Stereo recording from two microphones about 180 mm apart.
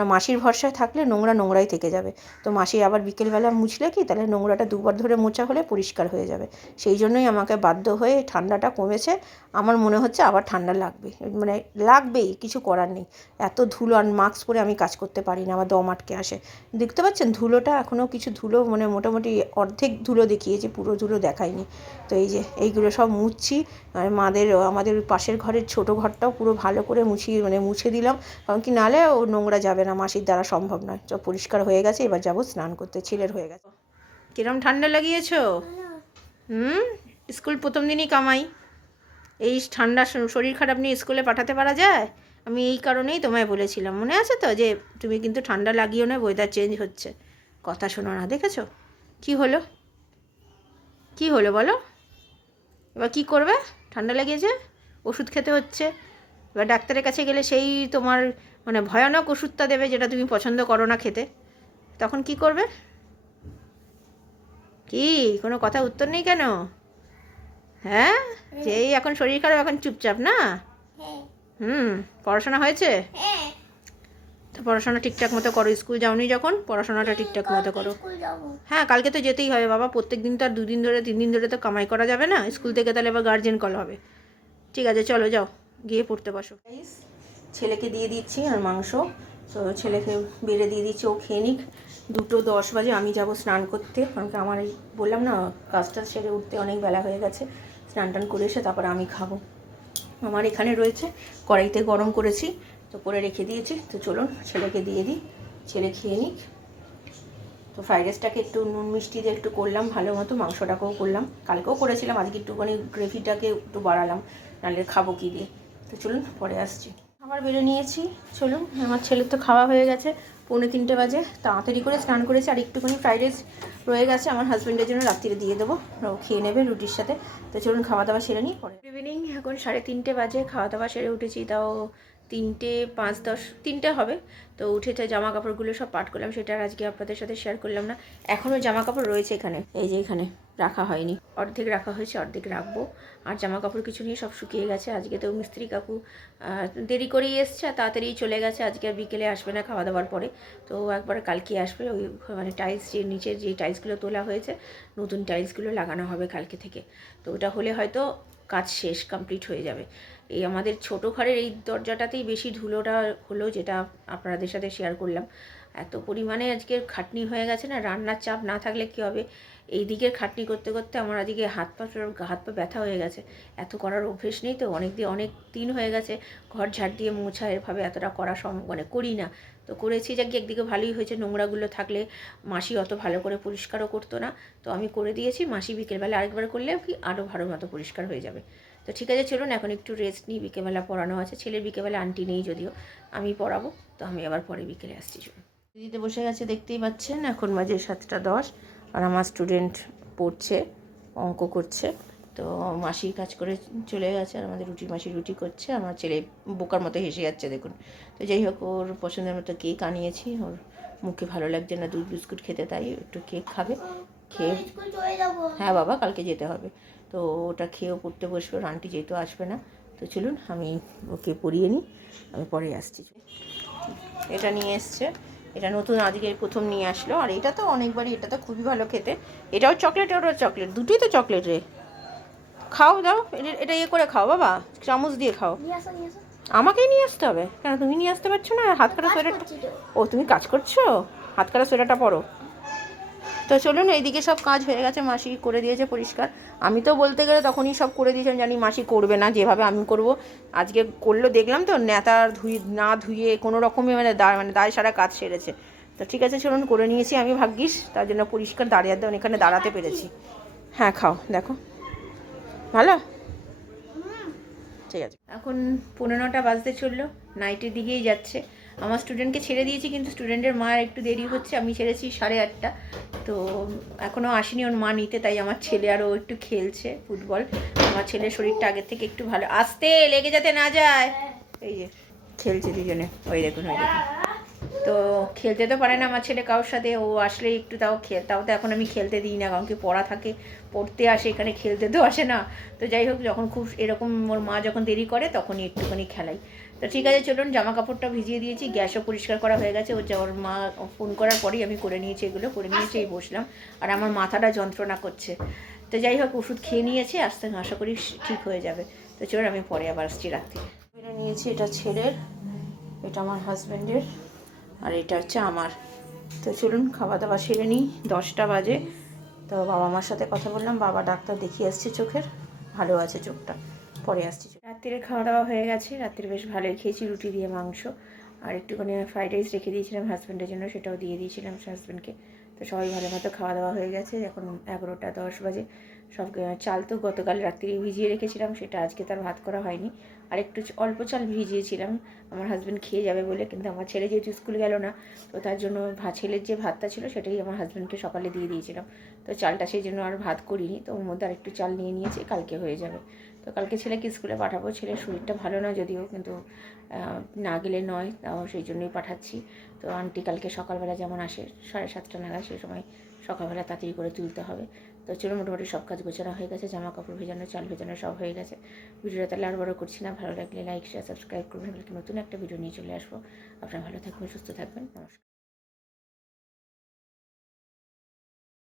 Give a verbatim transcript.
মাসির ভরসায় থাকলে নোংরা নোংরাই থেকে যাবে। তো মাসি আবার বিকেলবেলা মুছলে কি তাহলে নোংরাটা দুবার ধরে মোছা হলে পরিষ্কার হয়ে যাবে। সেই জন্যই আমাকে বাধ্য হয়ে ঠান্ডাটা কমেছে, আমার মনে হচ্ছে আবার ঠান্ডা লাগবে, মানে লাগবেই, কিছু করার নেই। এত ধুলো, আর মাস্ক পরে আমি কাজ করতে পারি না, আমার দম আটকে আসে। দেখতে পাচ্ছেন ধুলোটা, এখনও কিছু ধুলো মানে মোটামুটি অর্ধেক ধুলো দেখিয়েছে, পুরো ধুলো দেখায়নি। তো এই যে এইগুলো সব মুছছি, আর মাদের আমাদের পাশের ঘরের ছোটো ঘরটাও পুরো ভালো করে মুছিয়ে মানে মুছে দিলাম, কারণ কি নাহলে ও নোংরা যাবে না, মাসির দ্বারা সম্ভব নয়। সব পরিষ্কার হয়ে গেছে, এবার যাবো স্নান করতে, ছেলের হয়ে গেছে। কিরম ঠান্ডা লাগিয়েছো? হুম, স্কুল প্রথম দিনই কামাই, এই ঠান্ডা শরীর খারাপ নিয়ে স্কুলে পাঠাতে পারা যায়? আমি এই কারণেই তোমায় বলেছিলাম, মনে আছে তো, যে তুমি কিন্তু ঠান্ডা লাগিও না, ওয়েদার চেঞ্জ হচ্ছে, কথা শোনো না। দেখেছো কি হলো, কি হলো বলো? এবার কি করবে? ঠান্ডা লেগেছে, ওষুধ খেতে হচ্ছে। এবার ডাক্তারের কাছে গেলে সেই তোমার মানে ভয়ানক ওষুধটা দেবে, যেটা তুমি পছন্দ করো না খেতে, তখন কি করবে? কি কোনো কথা উত্তর নেই কেন? হ্যাঁ, যেই এখন শরীর খারাপ এখন চুপচাপ না? হুম, পড়াশোনা হয়েছে তো? পড়াশোনা ঠিকঠাক মতো করো, স্কুল যাওনি যখন, পড়াশোনাটা ঠিকঠাক মতো করো। হ্যাঁ, কালকে তো যেতেই হবে বাবা, প্রত্যেক দিন তো আর দুদিন ধরে তিন দিন ধরে তো কামাই করা যাবে না স্কুল থেকে, তাহলে এবার গার্জেন কল হবে। ঠিক আছে, চলো যাও গিয়ে পড়তে বসো। ছেলেকে দিয়ে দিচ্ছি আর মাংস, তো ছেলেকে বেড়ে দিয়ে দিচ্ছি, ও খেয়ে নিক। দুটো দশ বাজে আমি যাব স্নান করতে, কারণ কি আমার এই বললাম না কাজটা সেরে উঠতে অনেক বেলা হয়ে গেছে। স্নান টান করে এসে তারপরে আমি খাবো। আমার এখানে রয়েছে কড়াইতে গরম করেছি, তো করে রেখে দিয়েছি। তো চলুন ছেলেকে দিয়ে দিই, ছেলে খেয়ে নিক। তো ফ্রাইড রাইসটাকে একটু নুন মিষ্টি দিয়ে একটু করলাম ভালো মতো, মাংসটাকেও করলাম, কালকেও করেছিলাম, আজকে একটুখানি গ্রেভিটাকে একটু বাড়ালাম, নাহলে খাবো কী দিয়ে। তো চলুন পরে আসছি। আবার বেড়ে নিয়েছি, চলুন। আমার ছেলের তো খাওয়া হয়ে গেছে, পৌনে তিনটে বাজে, তাড়াতাড়ি করে স্নান করেছি, আর একটুখানি ফ্রাইড রাইস রয়ে গেছে আমার হাজব্যান্ডের জন্য, রাত্রিরে দিয়ে দেবো, ও খেয়ে নেবে রুটির সাথে। তো চলুন খাওয়া দাওয়া সেরে নিই পরে। ইভিনিং এখন সাড়ে তিনটে বাজে, খাওয়া দাওয়া সেরে উঠেছি, তাও তিনটে পাঁচ দশ তিনটে হবে। তো উঠেছে, জামা কাপড়গুলো সব পাট করলাম, সেটা আর আজকে আপনাদের সাথে শেয়ার করলাম না। এখনও জামা কাপড় রয়েছে এখানে, এই যে এখানে রাখা হয়নি, অর্ধেক রাখা হয়েছে, অর্ধেক রাখবো। আর জামা কাপড় কিছু নিয়ে সব শুকিয়ে গেছে। আজকে তো মিস্ত্রি কাকু দেরি করেই এসছে, তাড়াতাড়ি চলে গেছে, আজকে আর বিকেলে আসবে না খাওয়া দাওয়ার পরে, তো একবার কালকে আসবে। ওই মানে টাইলস যে নিচের যে টাইলসগুলো তোলা হয়েছে, নতুন টাইলসগুলো লাগানো হবে কালকে থেকে। তো ওটা হলে হয়তো কাজ শেষ, কমপ্লিট হয়ে যাবে। এই আমাদের ছোটো ঘরের এই দরজাটাতেই বেশি ধুলোটা হলো, যেটা আপনাদের সাথে শেয়ার করলাম। এত পরিমাণে আজকে খাটনি হয়ে গেছে না, রান্নার চাপ না থাকলে কী হবে, এই দিকের খাটনি করতে করতে আমার আজকে হাত পা হাত পা ব্যথা হয়ে গেছে। এত করার অভ্যেস নেই তো, অনেক দিন অনেক দিন হয়ে গেছে ঘর ঝাড় দিয়ে মোছা এভাবে এতটা করা সম মানে করি না। তো করেছি, যাকে একদিকে ভালোই হয়েছে, নোংরাগুলো থাকলে মাসি অত ভালো করে পরিষ্কারও করতো না, তো আমি করে দিয়েছি। মাসি বিকেলবেলা আরেকবার করলে কি আরও ভালো মতো পরিষ্কার হয়ে যাবে। তো ঠিক আছে, চলুন এখন একটু রেস্ট নিই, বিকেলবেলা পড়ানো আছে, ছেলের বিকেলবেলা আন্টি নেই যদিও, আমি পড়াবো। তো আমি আবার পরে বিকেলে আসছি, চলুন। দিদিতে বসে গেছে দেখতেই পাচ্ছেন। এখন বাজে সাতটা দশ আর আমার স্টুডেন্ট পড়ছে, অঙ্ক করছে। তো মাসি কাজ করে চলে গেছে আর আমাদের রুটি মাসি রুটি করছে। আমার ছেলে বোকার মতো হেসে যাচ্ছে দেখুন। তো যাই হোক, ওর পছন্দের মতো কেক আনিয়েছি। ওর মুখে ভালো লাগছে না দুধ বিস্কুট খেতে, তাই একটু কেক খাবে। খেয়ে হ্যাঁ বাবা কালকে যেতে হবে, তো ওটা খেয়েও পড়তে বসবে। ওর আন্টি যেহেতু আসবে না, তো চলুন আমি ওকে পড়িয়ে নিই, আমি পরে আসছি। এটা নিয়ে এসছে, এটা নতুন আজকে প্রথম নিয়ে আসলো। আর এটা তো অনেকবারই, এটা তো খুবই ভালো খেতে। এটাও চকলেট, ওটাও চকলেট, দুটোই তো চকলেট রে। খাও দাও, এটা ইয়ে করে খাও বাবা, চামচ দিয়ে খাও। আমাকেই নিয়ে আসতে হবে কেন? তুমি নিয়ে আসতে পারছো না? হাত কাটা সোয়েটারটা, ও তুমি কাজ করছো, হাত কাটা সোয়েটারটা পরো। তো চলুন, এইদিকে সব কাজ হয়ে গেছে, মাসি করে দিয়েছে পরিষ্কার। আমি তো বলতে গেলে তখনই সব করে দিয়েছিলাম, জানি মাসি করবে না যেভাবে আমি করব। আজকে করলো দেখলাম তো, নেতার ধুই না ধুয়ে কোনো রকমই মানে দায় মানে দায় সারা কাজ সেরেছে। তো ঠিক আছে চলুন, করে নিয়েছি আমি ভাগ্যিস, তার জন্য পরিষ্কার দাঁড়িয়ে দেন এখানে দাঁড়াতে পেরেছি। হ্যাঁ খাও, দেখো ভালো, ঠিক আছে। এখন পনেরোটা বাজতে চললো, নাইটের দিকেই যাচ্ছে। আমার স্টুডেন্টকে ছেড়ে দিয়েছি, কিন্তু স্টুডেন্টের মায়ের একটু দেরি হচ্ছে। আমি ছেড়েছি সাড়ে আটটা, তো এখনও আসেনি ওর মা নিতে, তাই আমার ছেলে আরও একটু খেলছে ফুটবল। আমার ছেলের শরীরটা আগের থেকে একটু ভালো, আসতে লেগে যাতে না যায়। এই যে খেলছে দুজনে, ওই দেখুন ওই দেখুন। তো খেলতে তো পারে না আমার ছেলে কারোর সাথে, ও আসলে একটু তাও খেল, তাও তো এখন আমি খেলতে দিই না, কারণ কি পড়া থাকে, পড়তে আসে, এখানে খেলতে তো আসে না। তো যাই হোক, যখন খুব এরকম ওর মা যখন দেরি করে তখনই একটুখানি খেলাই। তো ঠিক আছে চলুন, জামা কাপড়টা ভিজিয়ে দিয়েছি, গ্যাসও পরিষ্কার করা হয়ে গেছে। ওর ওর মা ফোন করার পরেই আমি করে নিয়েছি, এগুলো করে নিয়েছি, এই বসলাম। আর আমার মাথাটা যন্ত্রণা করছে। তো যাই হোক, ওষুধ খেয়ে নিয়েছি, আস্তে আশা করি ঠিক হয়ে যাবে। তো চলুন, আমি পরে আবার আসছি রাত্রে। এটা নিয়েছি, এটা ছেলের, এটা আমার হাজব্যান্ডের, আর এটা হচ্ছে আমার। তো চলুন খাওয়া দাওয়া সেরে নিই, দশটা বাজে। তো বাবা মার সাথে কথা বললাম, বাবা ডাক্তার দেখিয়ে আসছে চোখের, ভালো আছে চোখটা, পরে আসছি। রাত্রিরে খাওয়া দাওয়া হয়ে গেছে, রাত্রে বেশ ভালোই খেয়েছি, রুটি দিয়ে মাংস, আর একটুখানি ফ্রাইড রাইস রেখে দিয়েছিলাম হাজব্যান্ডের জন্য, সেটাও দিয়ে দিয়েছিলাম হাজব্যান্ডকে। তো সবাই ভালো মতো খাওয়া দাওয়া হয়ে গেছে। এখন এগারোটা দশ বাজে। সব চাল তো গতকাল রাত্রি ভিজিয়ে রেখেছিলাম, সেটা আজকে তার ভাত করা হয়নি, আর একটু অল্প চাল ভিজিয়েছিলাম আমার হাজব্যান্ড খেয়ে যাবে বলে। কিন্তু আমার ছেলে যেহেতু স্কুল গেল না, তো তার জন্য ছেলের যে ভাতটা ছিল সেটাই আমার হাজব্যান্ডকে সকালে দিয়ে দিয়েছিলাম। তো চালটা সেই জন্য আর ভাত করিনি, তো ওর মধ্যে আর একটু চাল নিয়ে নিয়েছি, কালকে হয়ে যাবে। তো কালকে ছেলেকে স্কুলে পাঠাবো। ছেলের শরীরটা ভালো না যদিও, কিন্তু না গেলে নয়, তাও সেই জন্যই পাঠাচ্ছি। তো আন্টি কালকে সকালবেলা যেমন আসে সাড়ে সাতটা নাগাদ, সেই সময় সকালবেলা তাড়াতাড়ি করে তুলতে হবে। তো চলো, মোটামুটি সব কাজ গোছানো হয়ে গেছে, জামা কাপড় ভেজানো, চাল ভেজানো সব হয়ে গেছে। ভিডিওটা তাহলে আর বড় করছি না, ভালো লাগলে লাইক শেয়ার সাবস্ক্রাইব করবেন। নতুন একটা ভিডিও নিয়ে চলে আসবো। আপনারা ভালো থাকবেন, সুস্থ থাকবেন, নমস্কার।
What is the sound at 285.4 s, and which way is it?
A woman's voice, 5° left (ahead or behind).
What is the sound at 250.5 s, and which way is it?
A woman's voice, 5° right (ahead or behind).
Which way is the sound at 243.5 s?
5° left (ahead or behind).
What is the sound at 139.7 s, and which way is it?
A woman's voice, 30° right (ahead or behind).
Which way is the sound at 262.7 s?
Centre (ahead or behind).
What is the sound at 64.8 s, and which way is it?
A woman's voice, 5° left (ahead or behind).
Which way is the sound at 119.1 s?
5° left (ahead or behind).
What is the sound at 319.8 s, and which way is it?
Speech, 15° right (ahead or behind).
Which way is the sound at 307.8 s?
5° left (ahead or behind).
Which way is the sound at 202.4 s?
10° left (ahead or behind).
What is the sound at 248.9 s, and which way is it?
Speech, 5° left (ahead or behind).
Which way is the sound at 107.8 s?
15° right (ahead or behind).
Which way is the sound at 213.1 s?
10° right (ahead or behind).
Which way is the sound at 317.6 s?
5° right (ahead or behind).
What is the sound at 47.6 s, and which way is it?
Speech, centre (ahead or behind).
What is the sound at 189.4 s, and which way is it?
A woman's voice, 5° left (ahead or behind).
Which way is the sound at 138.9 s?
15° right (ahead or behind).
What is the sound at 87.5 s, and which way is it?
A woman's voice, 15° right (ahead or behind).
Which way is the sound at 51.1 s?
5° left (ahead or behind).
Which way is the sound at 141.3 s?
10° left (ahead or behind).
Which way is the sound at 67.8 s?
5° left (ahead or behind).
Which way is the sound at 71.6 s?
10° left (ahead or behind).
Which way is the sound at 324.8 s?
10° left (ahead or behind).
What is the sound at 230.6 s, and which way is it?
Speech, 5° left (ahead or behind).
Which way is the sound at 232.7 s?
5° left (ahead or behind).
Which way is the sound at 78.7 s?
Centre (ahead or behind).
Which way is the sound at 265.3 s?
10° left (ahead or behind).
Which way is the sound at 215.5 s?
10° right (ahead or behind).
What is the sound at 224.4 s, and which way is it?
Speech, 15° right (ahead or behind).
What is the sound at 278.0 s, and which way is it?
Speech, 5° left (ahead or behind).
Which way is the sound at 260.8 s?
Centre (ahead or behind).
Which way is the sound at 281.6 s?
15° right (ahead or behind).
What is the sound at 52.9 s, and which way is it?
Speech, 5° left (ahead or behind).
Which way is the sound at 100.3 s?
10° right (ahead or behind).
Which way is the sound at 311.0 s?
15° right (ahead or behind).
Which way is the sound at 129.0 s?
10° left (ahead or behind).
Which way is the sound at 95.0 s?
15° right (ahead or behind).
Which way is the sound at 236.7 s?
5° left (ahead or behind).